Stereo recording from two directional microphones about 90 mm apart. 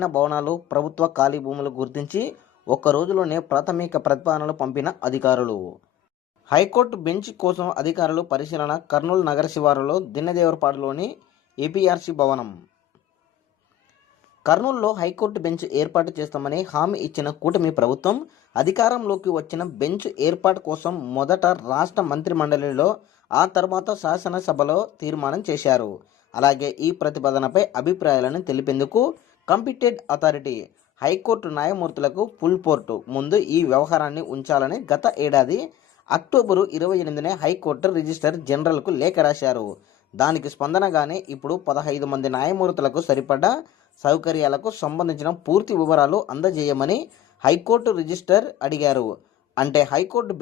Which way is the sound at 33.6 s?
30° left (ahead or behind).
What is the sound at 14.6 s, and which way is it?
Speech, 25° left (ahead or behind).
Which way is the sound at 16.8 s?
30° left (ahead or behind).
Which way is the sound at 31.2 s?
30° left (ahead or behind).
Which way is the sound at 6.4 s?
50° left (ahead or behind).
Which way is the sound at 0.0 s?
20° left (ahead or behind).